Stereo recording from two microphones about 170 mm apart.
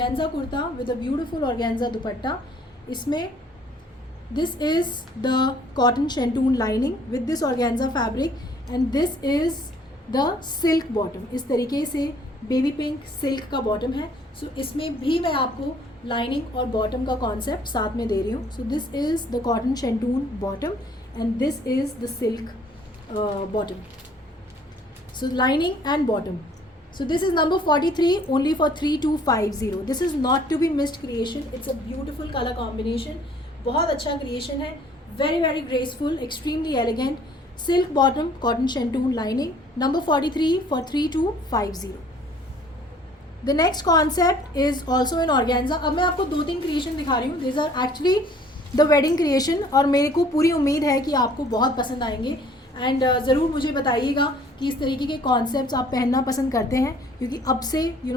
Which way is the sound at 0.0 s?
30° left (ahead or behind).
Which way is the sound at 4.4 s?
25° left (ahead or behind).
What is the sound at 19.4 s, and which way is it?
A woman's voice, 20° left (ahead or behind).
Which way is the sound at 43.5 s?
25° left (ahead or behind).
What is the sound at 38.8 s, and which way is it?
A woman's voice, 25° left (ahead or behind).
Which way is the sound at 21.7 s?
65° left (ahead or behind).